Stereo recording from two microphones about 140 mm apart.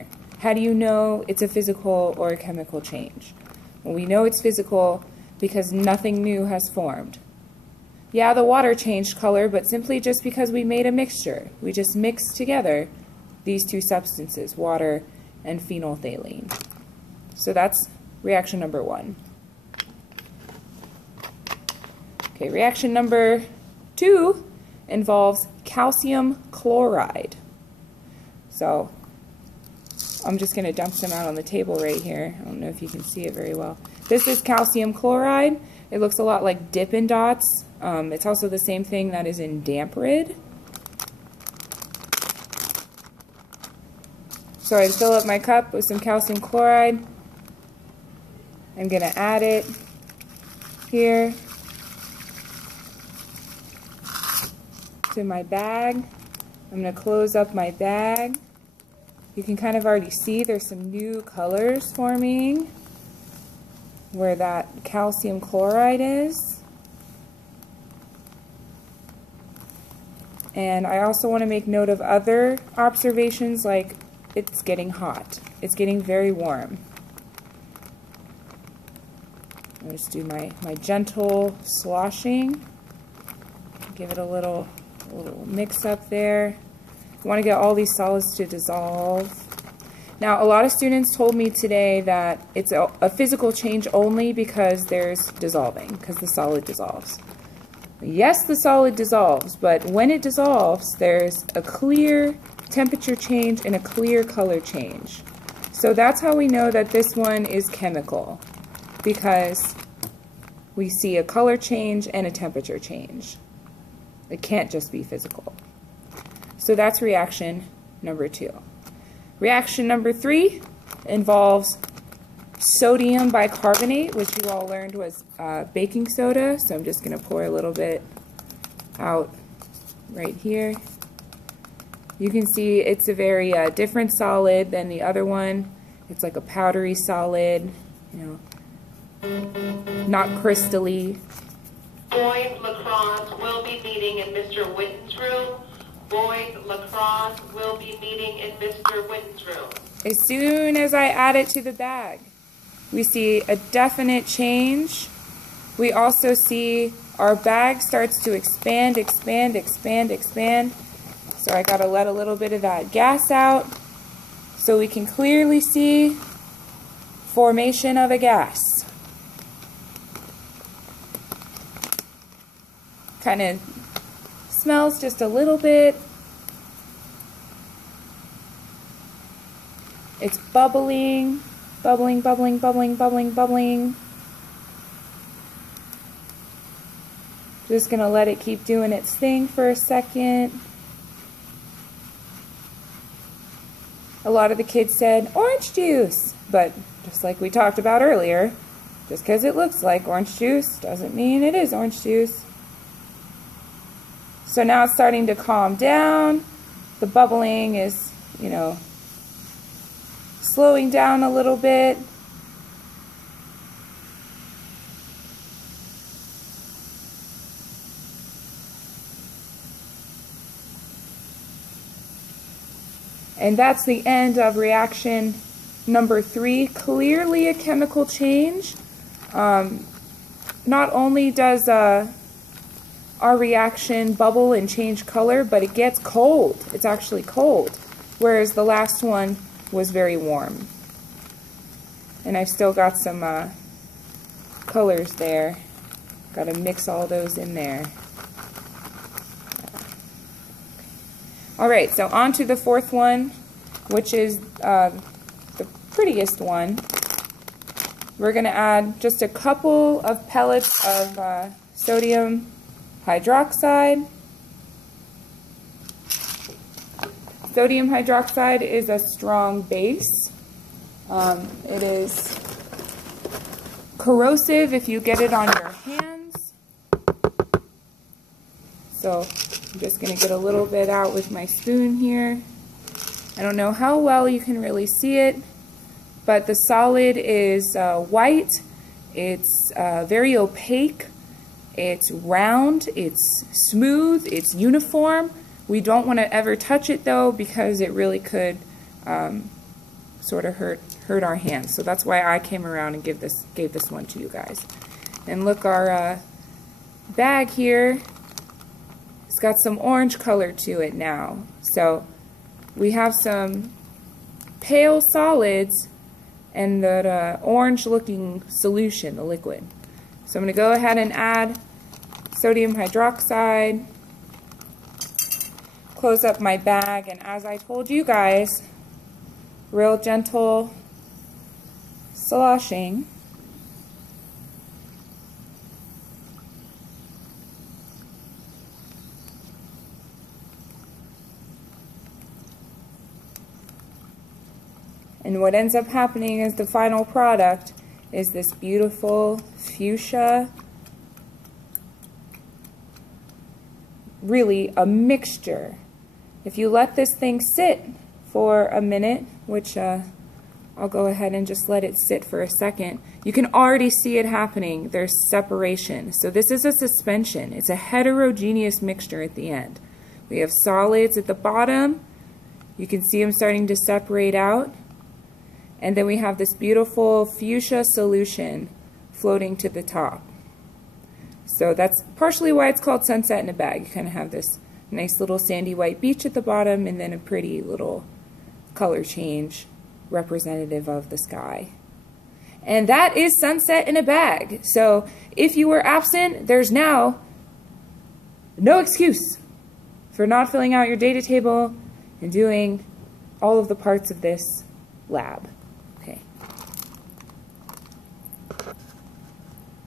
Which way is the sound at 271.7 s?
35° right (ahead or behind).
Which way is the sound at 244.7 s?
Centre (ahead or behind).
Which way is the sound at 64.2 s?
5° left (ahead or behind).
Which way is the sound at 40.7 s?
10° left (ahead or behind).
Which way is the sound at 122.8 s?
Centre (ahead or behind).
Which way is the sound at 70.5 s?
Centre (ahead or behind).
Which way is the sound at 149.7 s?
Centre (ahead or behind).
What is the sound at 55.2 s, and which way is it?
Speech, centre (ahead or behind).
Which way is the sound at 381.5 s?
Centre (ahead or behind).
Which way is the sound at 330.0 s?
Centre (ahead or behind).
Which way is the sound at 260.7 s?
20° left (ahead or behind).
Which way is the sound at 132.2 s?
5° left (ahead or behind).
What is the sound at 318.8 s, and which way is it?
Speech, centre (ahead or behind).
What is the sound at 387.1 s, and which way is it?
A woman's voice, centre (ahead or behind).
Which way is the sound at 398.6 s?
10° right (ahead or behind).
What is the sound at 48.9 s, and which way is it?
Speech, centre (ahead or behind).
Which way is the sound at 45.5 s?
Centre (ahead or behind).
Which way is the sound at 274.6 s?
10° right (ahead or behind).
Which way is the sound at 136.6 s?
Centre (ahead or behind).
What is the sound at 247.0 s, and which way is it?
A woman's voice, centre (ahead or behind).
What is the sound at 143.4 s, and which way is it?
Speech, 55° left (ahead or behind).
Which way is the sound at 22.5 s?
Centre (ahead or behind).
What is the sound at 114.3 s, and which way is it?
Speech, centre (ahead or behind).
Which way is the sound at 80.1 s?
Centre (ahead or behind).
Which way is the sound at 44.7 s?
Centre (ahead or behind).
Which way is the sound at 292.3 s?
Centre (ahead or behind).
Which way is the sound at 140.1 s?
Centre (ahead or behind).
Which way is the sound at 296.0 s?
Centre (ahead or behind).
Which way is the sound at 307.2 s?
Centre (ahead or behind).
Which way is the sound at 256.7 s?
20° left (ahead or behind).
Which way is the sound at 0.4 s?
5° left (ahead or behind).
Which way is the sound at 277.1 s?
15° left (ahead or behind).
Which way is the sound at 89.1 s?
15° left (ahead or behind).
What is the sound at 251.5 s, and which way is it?
Speech, centre (ahead or behind).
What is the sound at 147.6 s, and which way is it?
Speech, 55° left (ahead or behind).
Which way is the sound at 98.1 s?
Centre (ahead or behind).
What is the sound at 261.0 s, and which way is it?
A woman's voice, 5° left (ahead or behind).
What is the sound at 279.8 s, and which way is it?
Speech, 15° right (ahead or behind).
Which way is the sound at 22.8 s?
Centre (ahead or behind).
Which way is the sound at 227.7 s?
Centre (ahead or behind).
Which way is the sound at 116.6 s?
Centre (ahead or behind).